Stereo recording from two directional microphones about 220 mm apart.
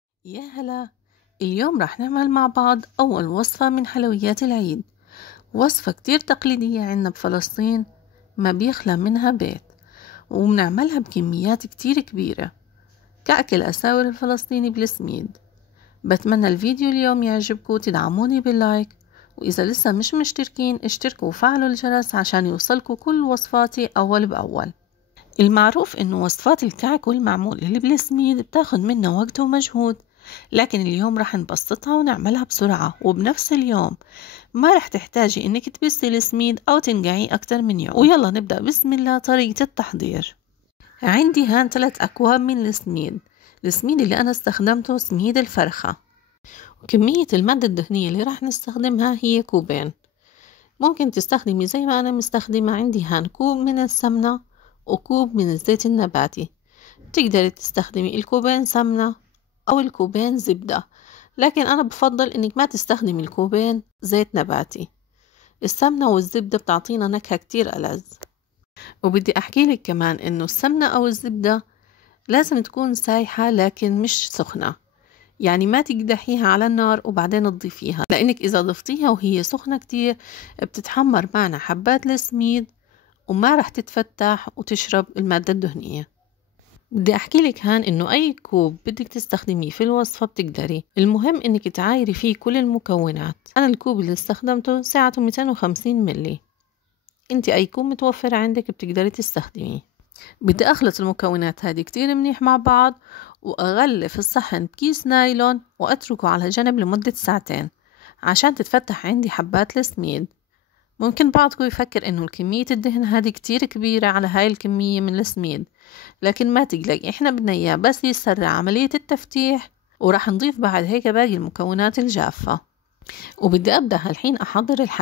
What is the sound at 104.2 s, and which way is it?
Speech, 40° left (ahead or behind).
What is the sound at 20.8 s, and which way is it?
A woman's voice, 35° left (ahead or behind).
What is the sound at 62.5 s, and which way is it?
Speech, 35° left (ahead or behind).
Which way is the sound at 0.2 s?
40° left (ahead or behind).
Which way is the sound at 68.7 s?
45° left (ahead or behind).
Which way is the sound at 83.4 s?
40° left (ahead or behind).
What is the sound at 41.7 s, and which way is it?
A woman's voice, 40° left (ahead or behind).